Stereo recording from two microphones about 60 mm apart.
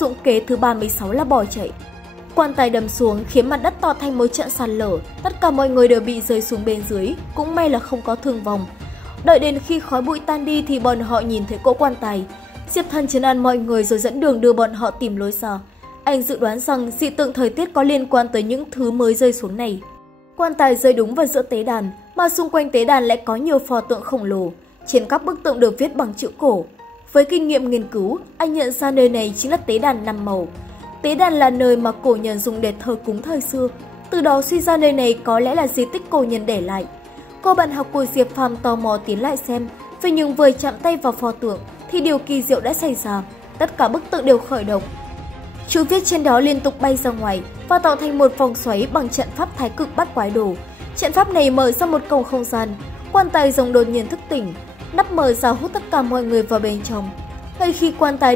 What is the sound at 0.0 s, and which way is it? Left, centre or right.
A woman's voice, left.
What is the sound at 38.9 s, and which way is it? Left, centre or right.
A woman's voice, left.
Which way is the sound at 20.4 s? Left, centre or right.
Left.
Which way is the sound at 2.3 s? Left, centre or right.
Centre.